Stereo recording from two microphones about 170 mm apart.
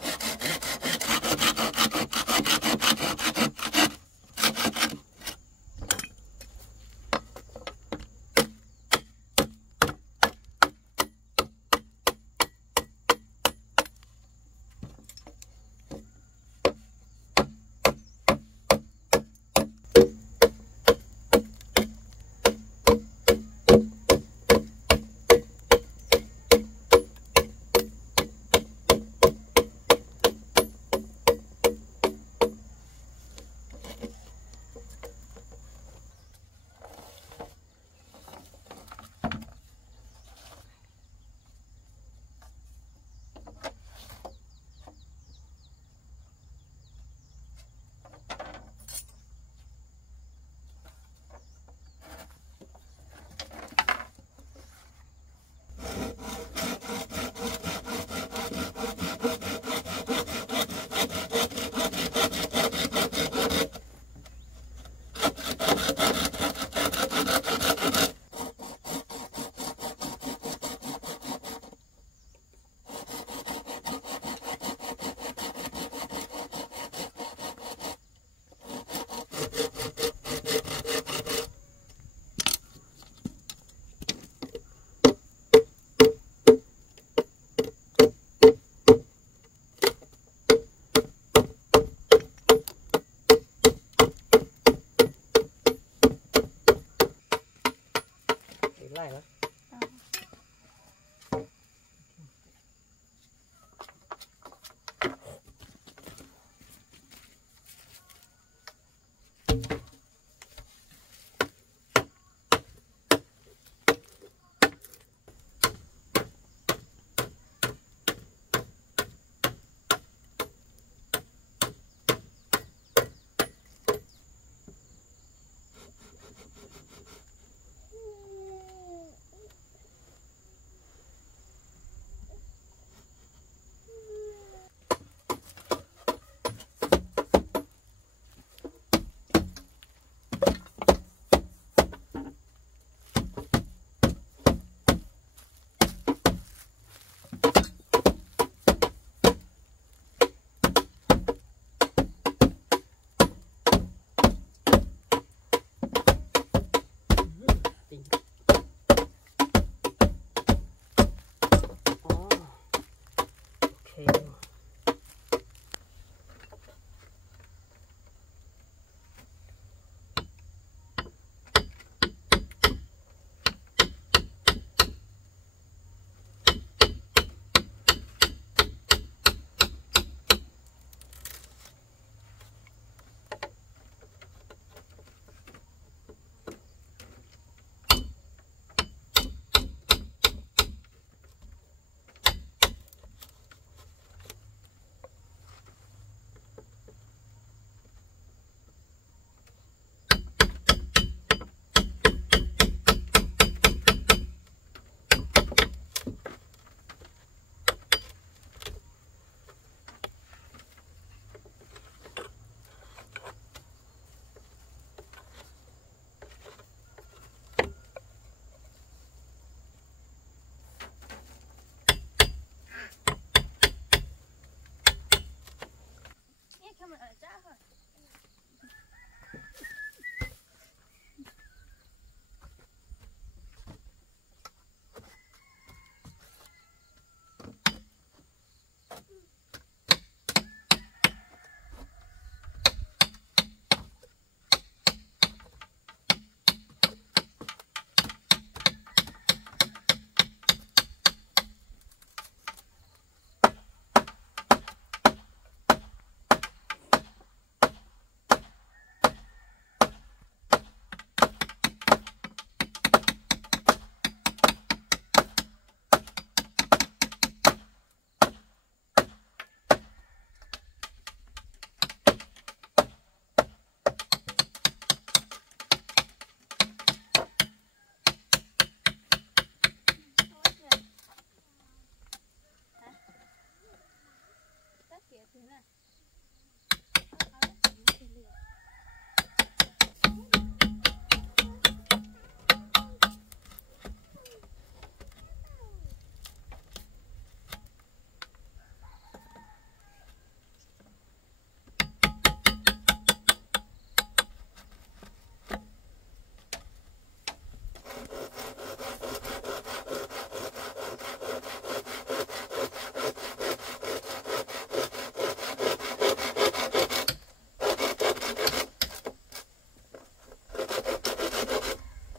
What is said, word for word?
Lại đó.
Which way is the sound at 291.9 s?
5° left (ahead or behind).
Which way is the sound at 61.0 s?
Centre (ahead or behind).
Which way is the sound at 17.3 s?
Centre (ahead or behind).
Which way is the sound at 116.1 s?
90° left.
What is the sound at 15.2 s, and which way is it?
Keys jangling, 10° left (ahead or behind).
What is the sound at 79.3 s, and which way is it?
Sawing, 5° left (ahead or behind).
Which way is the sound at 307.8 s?
Centre (ahead or behind).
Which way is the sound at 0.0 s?
Centre (ahead or behind).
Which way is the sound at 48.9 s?
10° left (ahead or behind).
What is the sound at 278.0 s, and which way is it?
Typewriter, 20° left (ahead or behind).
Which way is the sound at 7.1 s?
Centre (ahead or behind).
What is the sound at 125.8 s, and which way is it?
Wood, 5° left (ahead or behind).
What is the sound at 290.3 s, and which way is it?
Typewriter, 5° left (ahead or behind).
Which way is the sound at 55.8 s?
Centre (ahead or behind).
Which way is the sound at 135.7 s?
15° right (ahead or behind).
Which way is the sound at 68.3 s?
30° left (ahead or behind).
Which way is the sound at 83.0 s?
25° left (ahead or behind).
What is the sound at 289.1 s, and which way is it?
Typewriter, 20° left (ahead or behind).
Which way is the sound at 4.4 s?
Centre (ahead or behind).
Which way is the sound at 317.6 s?
Centre (ahead or behind).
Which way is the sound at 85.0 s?
5° left (ahead or behind).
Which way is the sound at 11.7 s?
Centre (ahead or behind).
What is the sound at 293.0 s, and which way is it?
Tick-tock, 5° left (ahead or behind).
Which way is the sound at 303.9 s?
Centre (ahead or behind).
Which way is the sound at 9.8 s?
Centre (ahead or behind).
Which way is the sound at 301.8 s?
5° left (ahead or behind).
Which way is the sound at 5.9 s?
10° left (ahead or behind).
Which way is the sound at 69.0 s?
30° left (ahead or behind).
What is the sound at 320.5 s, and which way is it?
Sawing, 5° left (ahead or behind).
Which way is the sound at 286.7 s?
20° left (ahead or behind).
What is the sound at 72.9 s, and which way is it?
Sawing, 30° left (ahead or behind).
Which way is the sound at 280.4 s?
20° left (ahead or behind).